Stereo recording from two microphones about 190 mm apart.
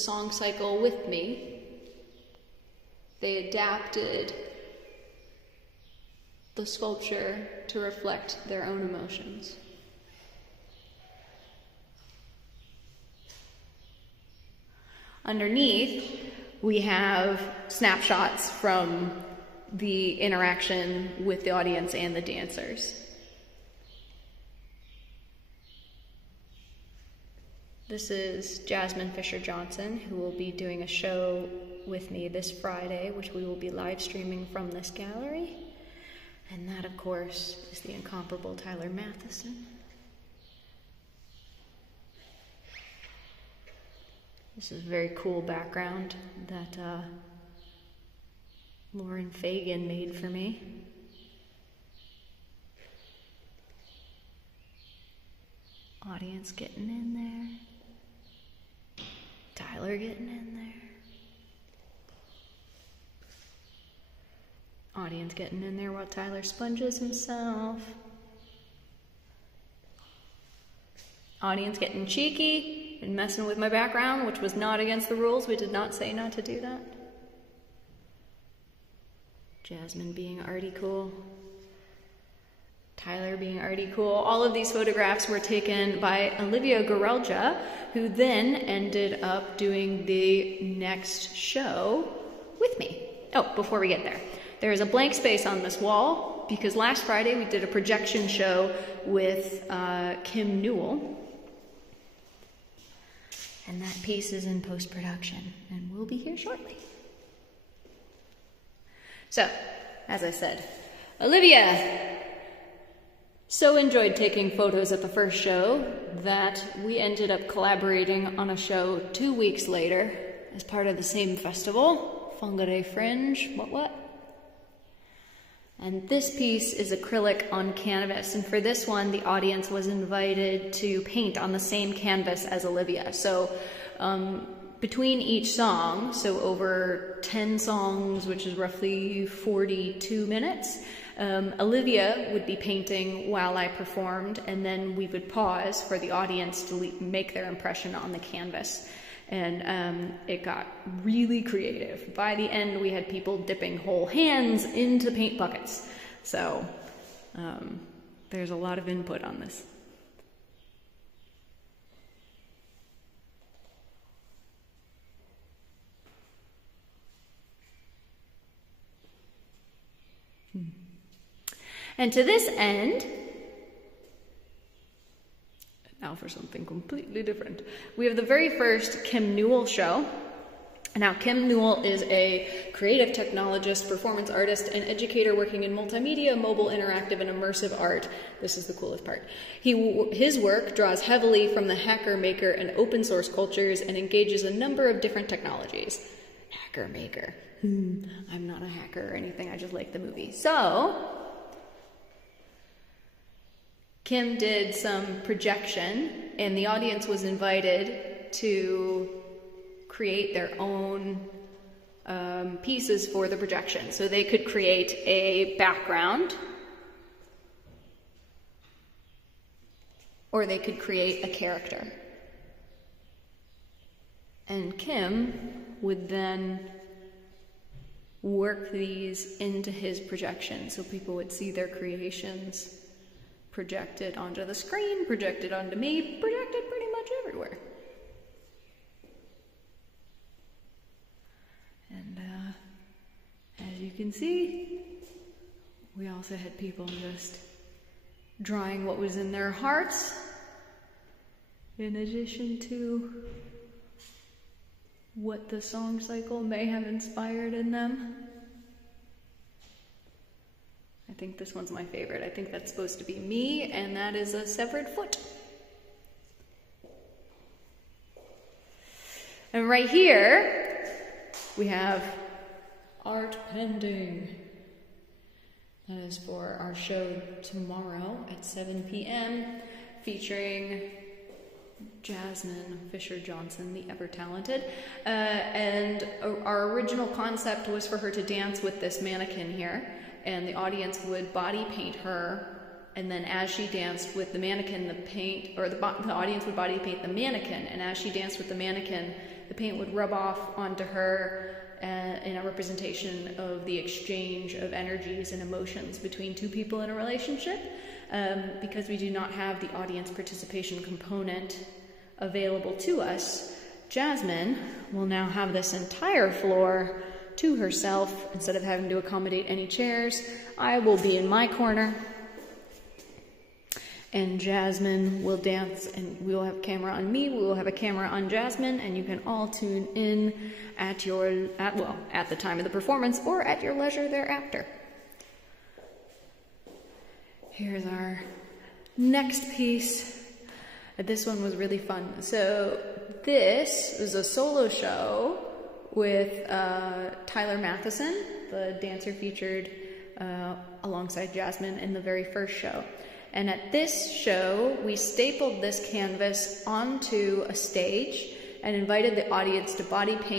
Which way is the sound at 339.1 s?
10° left (ahead or behind).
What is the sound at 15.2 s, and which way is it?
A woman's voice, 10° right (ahead or behind).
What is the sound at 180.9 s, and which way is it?
A woman's voice, 10° left (ahead or behind).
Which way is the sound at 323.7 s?
15° left (ahead or behind).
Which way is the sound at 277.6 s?
40° left (ahead or behind).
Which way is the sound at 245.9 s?
10° left (ahead or behind).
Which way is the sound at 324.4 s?
15° left (ahead or behind).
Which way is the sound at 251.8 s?
5° right (ahead or behind).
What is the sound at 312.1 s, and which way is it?
A man's voice, centre (ahead or behind).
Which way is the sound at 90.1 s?
Centre (ahead or behind).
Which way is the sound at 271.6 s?
5° left (ahead or behind).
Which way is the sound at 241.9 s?
5° right (ahead or behind).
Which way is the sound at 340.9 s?
15° left (ahead or behind).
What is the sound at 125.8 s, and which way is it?
A woman's voice, 25° left (ahead or behind).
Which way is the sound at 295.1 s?
5° left (ahead or behind).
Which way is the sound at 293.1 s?
Centre (ahead or behind).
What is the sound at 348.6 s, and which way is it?
Speech, 5° left (ahead or behind).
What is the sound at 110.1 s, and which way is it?
A woman's voice, 20° left (ahead or behind).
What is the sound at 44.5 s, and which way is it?
Speech, 10° right (ahead or behind).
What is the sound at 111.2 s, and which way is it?
A woman's voice, 50° left (ahead or behind).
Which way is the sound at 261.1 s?
10° right (ahead or behind).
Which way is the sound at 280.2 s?
Centre (ahead or behind).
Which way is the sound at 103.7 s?
5° left (ahead or behind).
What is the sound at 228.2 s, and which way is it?
A woman's voice, 5° right (ahead or behind).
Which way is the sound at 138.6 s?
Centre (ahead or behind).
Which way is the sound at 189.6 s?
40° left (ahead or behind).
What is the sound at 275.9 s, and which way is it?
Speech, 30° left (ahead or behind).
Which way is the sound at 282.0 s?
Centre (ahead or behind).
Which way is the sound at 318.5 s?
15° left (ahead or behind).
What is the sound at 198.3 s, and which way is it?
Speech, 25° left (ahead or behind).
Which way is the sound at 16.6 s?
Centre (ahead or behind).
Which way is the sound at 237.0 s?
10° right (ahead or behind).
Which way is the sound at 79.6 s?
5° right (ahead or behind).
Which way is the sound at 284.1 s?
Centre (ahead or behind).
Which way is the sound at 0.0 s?
20° right (ahead or behind).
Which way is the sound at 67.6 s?
5° right (ahead or behind).